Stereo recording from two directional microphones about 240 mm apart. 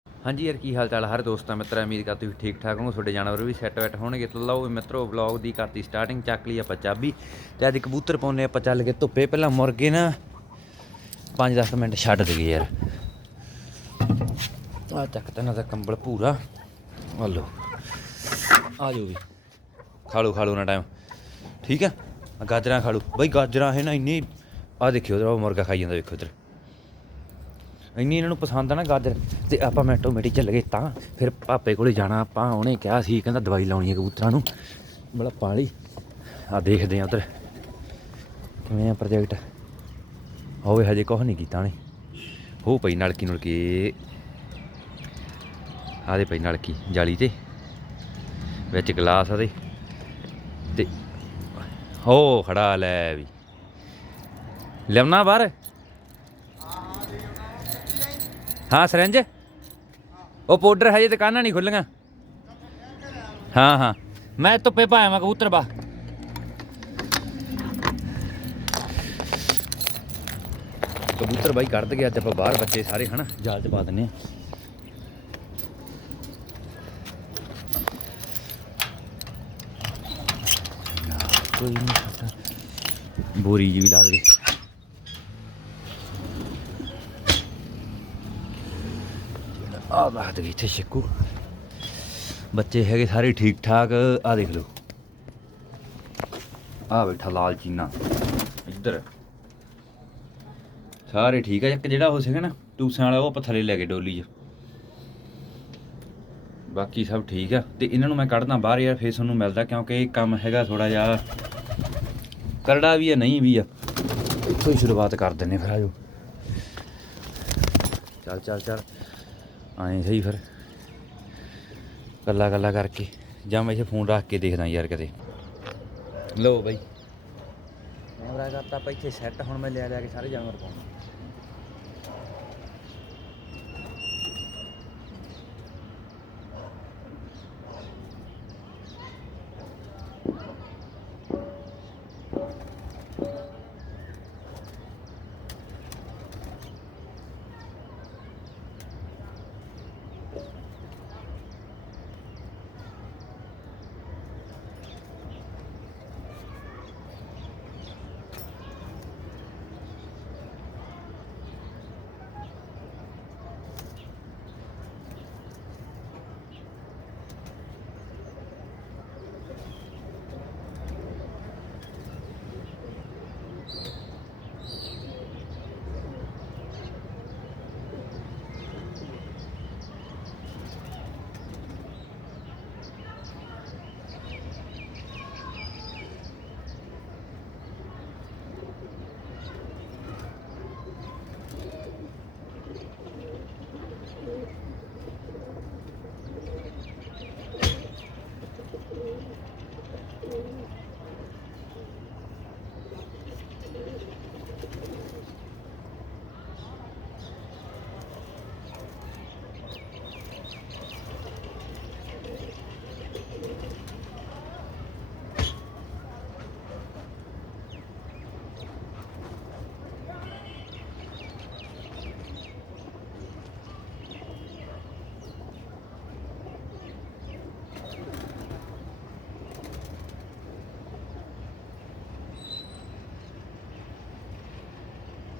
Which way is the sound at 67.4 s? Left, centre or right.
Centre.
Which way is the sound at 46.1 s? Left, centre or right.
Centre.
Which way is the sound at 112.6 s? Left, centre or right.
Centre.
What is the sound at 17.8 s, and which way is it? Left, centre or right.
Chicken, centre.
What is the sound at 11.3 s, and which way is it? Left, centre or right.
Speech, centre.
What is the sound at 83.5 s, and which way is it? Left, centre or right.
Speech, centre.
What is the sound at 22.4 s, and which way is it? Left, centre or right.
Speech, centre.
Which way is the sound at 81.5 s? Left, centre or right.
Centre.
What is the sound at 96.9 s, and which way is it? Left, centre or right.
Speech, centre.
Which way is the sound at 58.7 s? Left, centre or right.
Centre.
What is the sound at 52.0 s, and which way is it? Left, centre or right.
Speech, centre.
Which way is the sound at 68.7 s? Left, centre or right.
Centre.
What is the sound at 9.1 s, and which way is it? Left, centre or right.
Speech, centre.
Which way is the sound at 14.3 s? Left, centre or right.
Right.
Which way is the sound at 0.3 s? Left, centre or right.
Centre.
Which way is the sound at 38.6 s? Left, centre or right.
Centre.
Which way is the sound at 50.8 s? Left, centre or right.
Centre.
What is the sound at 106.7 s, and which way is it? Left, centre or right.
Speech, centre.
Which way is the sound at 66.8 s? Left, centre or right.
Centre.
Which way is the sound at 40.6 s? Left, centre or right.
Centre.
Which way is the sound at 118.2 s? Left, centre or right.
Centre.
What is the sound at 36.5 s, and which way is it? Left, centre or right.
Speech, centre.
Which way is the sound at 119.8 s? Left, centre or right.
Centre.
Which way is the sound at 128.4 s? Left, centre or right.
Centre.